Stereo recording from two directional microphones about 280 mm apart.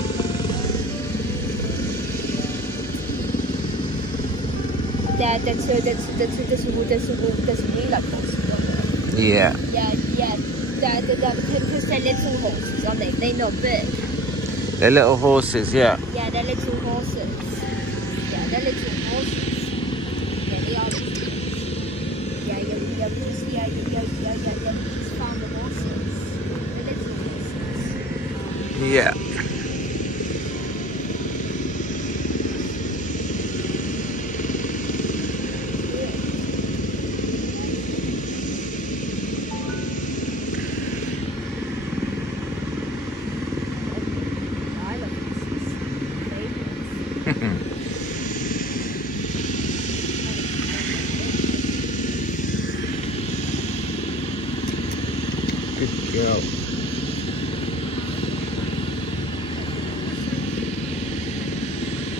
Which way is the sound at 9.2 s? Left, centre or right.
Centre.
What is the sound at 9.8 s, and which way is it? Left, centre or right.
Speech, right.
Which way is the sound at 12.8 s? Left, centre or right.
Right.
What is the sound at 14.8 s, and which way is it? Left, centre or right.
Speech, centre.